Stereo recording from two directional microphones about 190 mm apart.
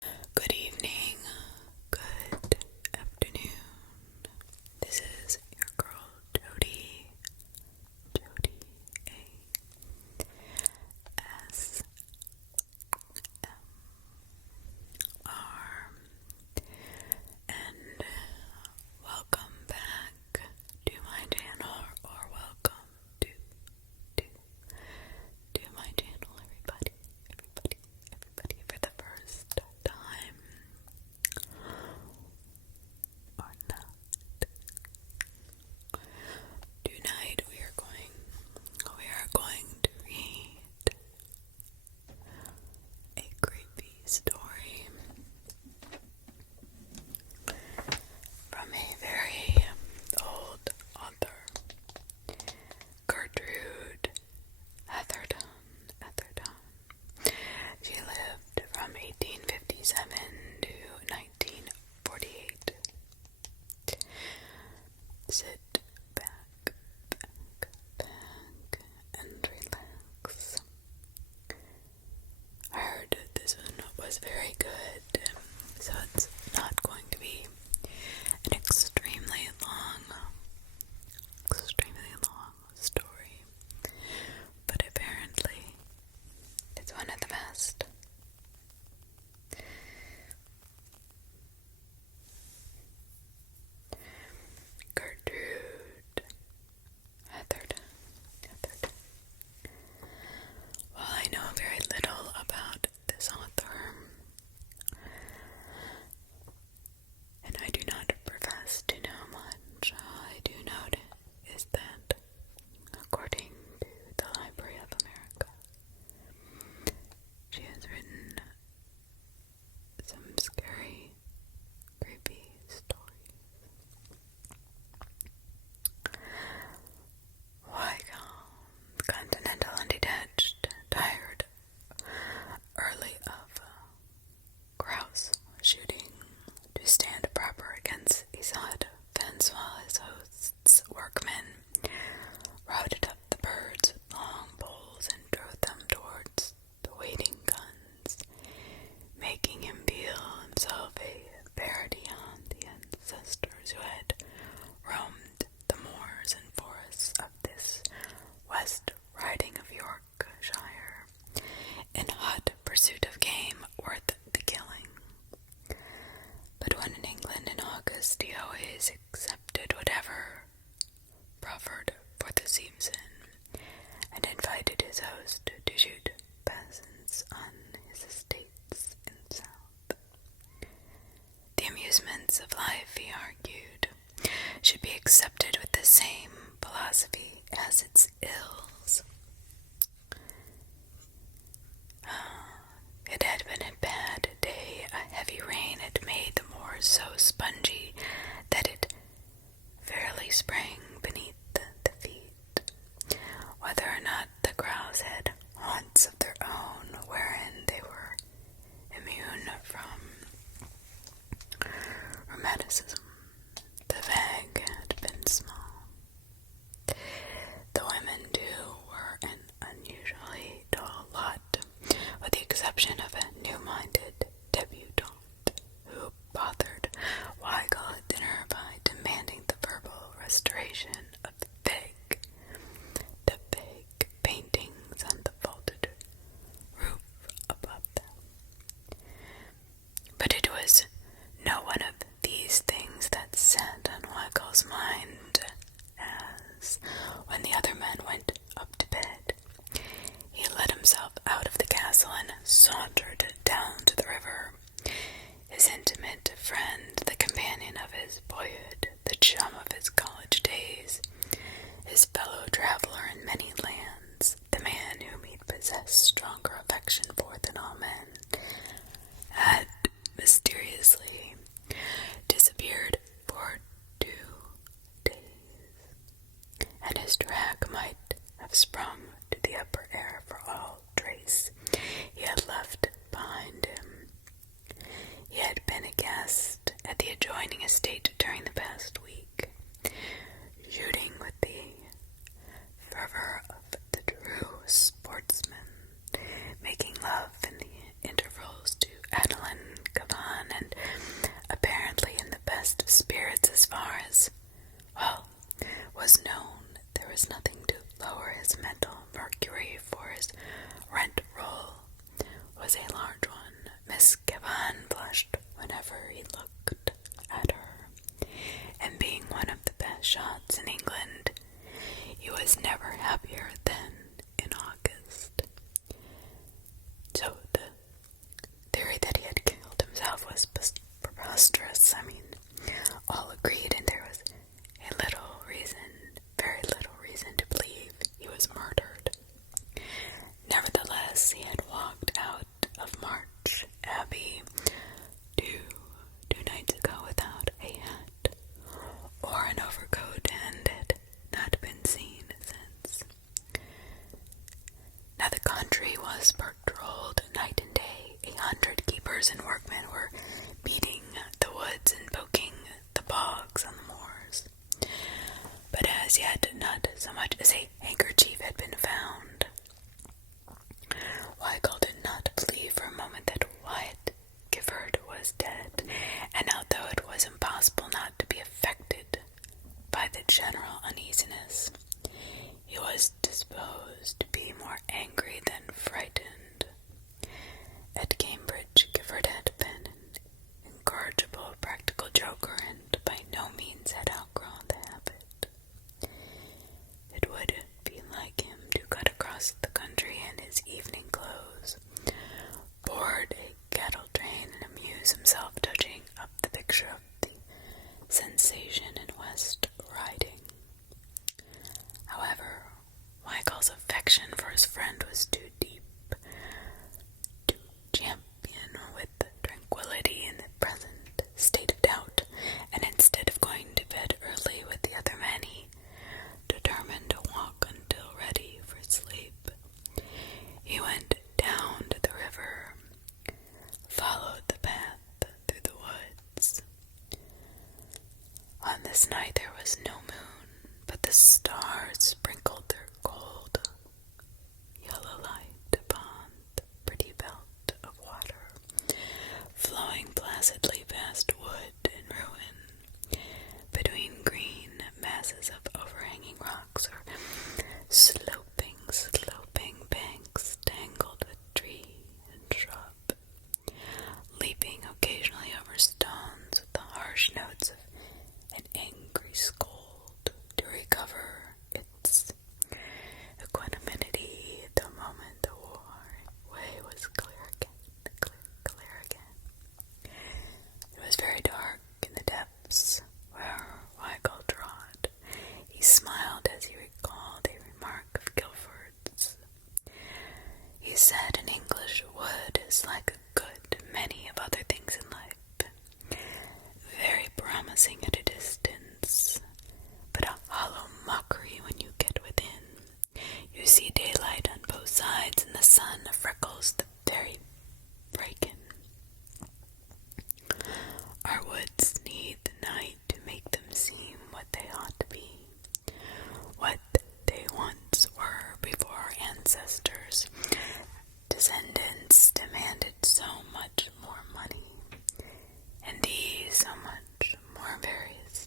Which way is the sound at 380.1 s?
15° left (ahead or behind).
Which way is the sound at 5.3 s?
70° left (ahead or behind).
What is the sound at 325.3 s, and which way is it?
Whispering, 40° right (ahead or behind).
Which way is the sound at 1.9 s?
55° right (ahead or behind).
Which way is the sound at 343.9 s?
Centre (ahead or behind).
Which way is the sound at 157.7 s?
Centre (ahead or behind).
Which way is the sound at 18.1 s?
20° right (ahead or behind).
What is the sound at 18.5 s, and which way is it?
Whispering, 45° right (ahead or behind).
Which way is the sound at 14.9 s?
45° left (ahead or behind).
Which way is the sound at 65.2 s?
20° right (ahead or behind).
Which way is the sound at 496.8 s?
35° left (ahead or behind).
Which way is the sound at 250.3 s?
20° right (ahead or behind).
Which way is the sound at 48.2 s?
10° left (ahead or behind).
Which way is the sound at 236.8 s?
55° left (ahead or behind).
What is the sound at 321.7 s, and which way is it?
Whispering, 15° right (ahead or behind).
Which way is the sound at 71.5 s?
10° right (ahead or behind).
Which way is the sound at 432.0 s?
20° right (ahead or behind).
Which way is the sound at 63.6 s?
Centre (ahead or behind).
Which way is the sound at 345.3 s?
35° right (ahead or behind).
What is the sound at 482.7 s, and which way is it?
Whispering, 15° left (ahead or behind).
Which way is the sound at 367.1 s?
Centre (ahead or behind).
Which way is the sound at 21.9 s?
50° left (ahead or behind).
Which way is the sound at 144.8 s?
5° right (ahead or behind).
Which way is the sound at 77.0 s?
50° right (ahead or behind).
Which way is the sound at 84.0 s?
35° left (ahead or behind).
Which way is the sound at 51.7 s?
10° right (ahead or behind).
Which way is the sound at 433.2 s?
10° left (ahead or behind).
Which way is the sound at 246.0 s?
10° left (ahead or behind).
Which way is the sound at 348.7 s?
15° right (ahead or behind).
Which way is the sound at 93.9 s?
Centre (ahead or behind).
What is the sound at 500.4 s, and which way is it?
Whispering, 10° right (ahead or behind).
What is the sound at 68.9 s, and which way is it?
Whispering, 20° left (ahead or behind).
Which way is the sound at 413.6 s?
Centre (ahead or behind).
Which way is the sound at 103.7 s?
20° right (ahead or behind).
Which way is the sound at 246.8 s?
20° left (ahead or behind).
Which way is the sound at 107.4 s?
45° left (ahead or behind).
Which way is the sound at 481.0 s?
25° left (ahead or behind).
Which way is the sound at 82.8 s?
65° right (ahead or behind).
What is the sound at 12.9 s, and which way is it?
Whispering, 60° right (ahead or behind).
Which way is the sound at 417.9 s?
20° right (ahead or behind).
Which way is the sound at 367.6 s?
15° right (ahead or behind).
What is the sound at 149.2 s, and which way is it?
Whispering, 50° right (ahead or behind).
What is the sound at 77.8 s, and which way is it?
Whispering, 55° left (ahead or behind).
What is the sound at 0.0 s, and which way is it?
Whispering, 30° left (ahead or behind).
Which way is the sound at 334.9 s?
5° right (ahead or behind).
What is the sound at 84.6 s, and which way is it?
Whispering, 60° left (ahead or behind).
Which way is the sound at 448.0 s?
10° left (ahead or behind).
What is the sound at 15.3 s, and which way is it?
Whispering, 65° left (ahead or behind).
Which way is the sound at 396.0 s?
20° left (ahead or behind).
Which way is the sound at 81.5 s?
90° right.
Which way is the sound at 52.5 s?
Centre (ahead or behind).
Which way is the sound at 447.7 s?
Centre (ahead or behind).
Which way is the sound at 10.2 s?
50° right (ahead or behind).